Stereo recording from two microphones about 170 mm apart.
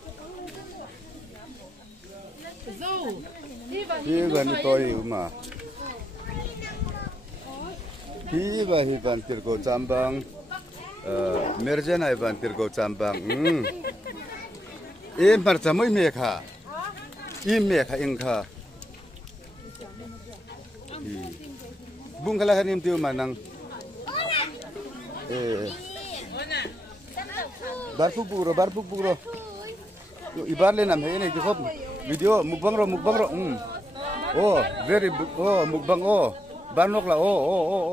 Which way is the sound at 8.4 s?
25° right (ahead or behind).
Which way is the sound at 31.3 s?
35° right (ahead or behind).